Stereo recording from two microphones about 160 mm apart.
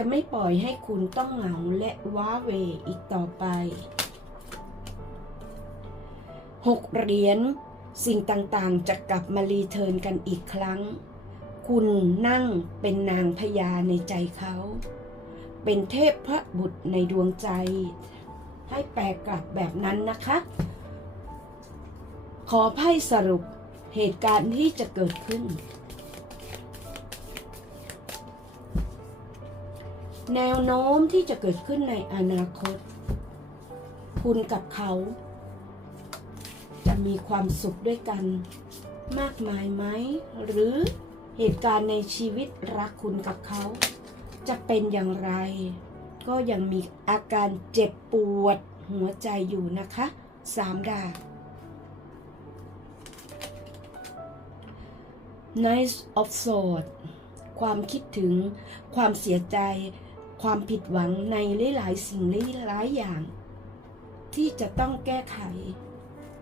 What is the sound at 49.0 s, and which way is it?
A woman's voice, 45° right (ahead or behind).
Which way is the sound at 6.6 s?
40° right (ahead or behind).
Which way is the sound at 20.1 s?
40° right (ahead or behind).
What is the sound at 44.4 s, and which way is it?
A woman's voice, 40° right (ahead or behind).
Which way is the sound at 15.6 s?
40° right (ahead or behind).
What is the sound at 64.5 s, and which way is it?
A woman's voice, 45° right (ahead or behind).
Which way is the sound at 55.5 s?
40° right (ahead or behind).